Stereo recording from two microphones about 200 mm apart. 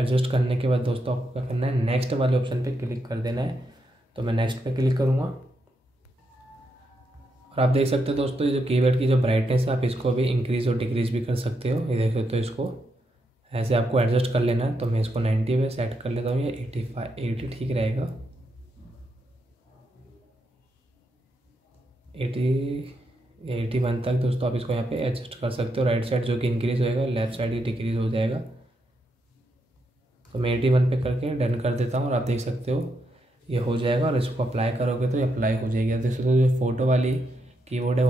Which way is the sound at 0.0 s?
25° right (ahead or behind).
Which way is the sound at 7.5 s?
30° right (ahead or behind).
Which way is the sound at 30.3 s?
25° right (ahead or behind).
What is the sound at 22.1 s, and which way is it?
Speech, 30° right (ahead or behind).